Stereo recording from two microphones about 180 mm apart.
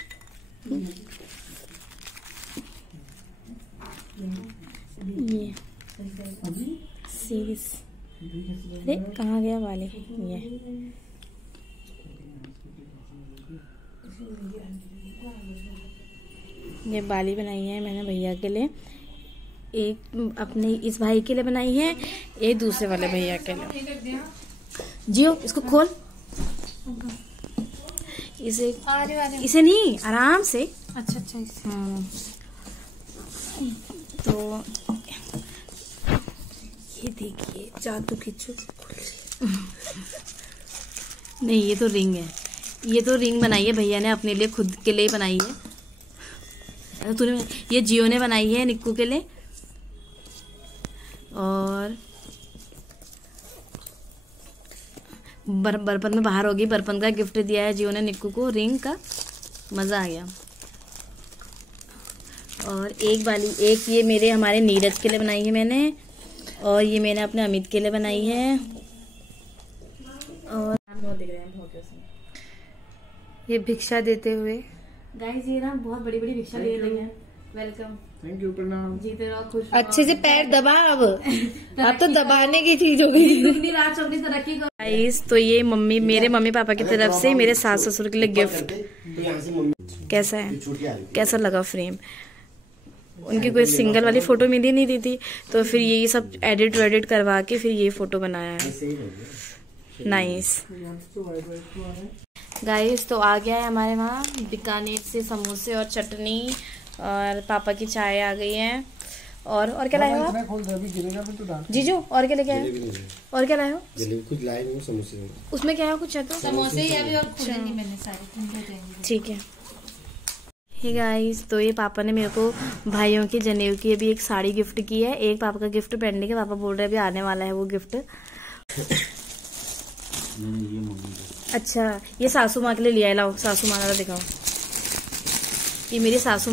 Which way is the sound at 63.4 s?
10° left (ahead or behind).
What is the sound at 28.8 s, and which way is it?
A woman's voice, 30° left (ahead or behind).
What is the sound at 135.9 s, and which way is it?
Speech, centre (ahead or behind).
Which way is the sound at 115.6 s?
10° right (ahead or behind).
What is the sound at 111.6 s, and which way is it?
Speech, 15° left (ahead or behind).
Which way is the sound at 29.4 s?
10° left (ahead or behind).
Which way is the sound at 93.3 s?
10° left (ahead or behind).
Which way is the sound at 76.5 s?
15° left (ahead or behind).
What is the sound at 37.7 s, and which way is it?
Speech, centre (ahead or behind).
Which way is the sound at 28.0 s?
5° left (ahead or behind).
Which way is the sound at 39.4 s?
5° left (ahead or behind).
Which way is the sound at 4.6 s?
15° right (ahead or behind).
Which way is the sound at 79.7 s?
40° left (ahead or behind).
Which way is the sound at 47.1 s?
Centre (ahead or behind).